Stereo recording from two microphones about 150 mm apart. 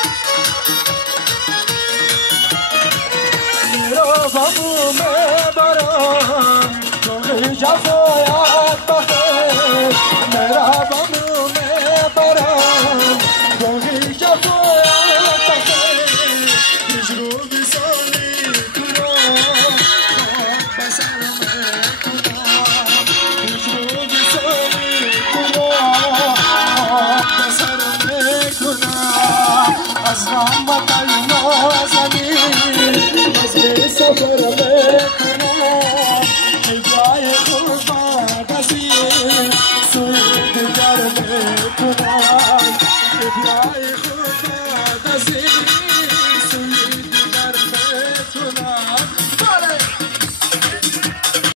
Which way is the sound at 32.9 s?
50° left (ahead or behind).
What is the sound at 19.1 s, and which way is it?
Music, 80° left.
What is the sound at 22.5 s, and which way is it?
Music, 60° left (ahead or behind).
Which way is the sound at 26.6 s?
30° left (ahead or behind).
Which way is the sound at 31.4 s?
25° left (ahead or behind).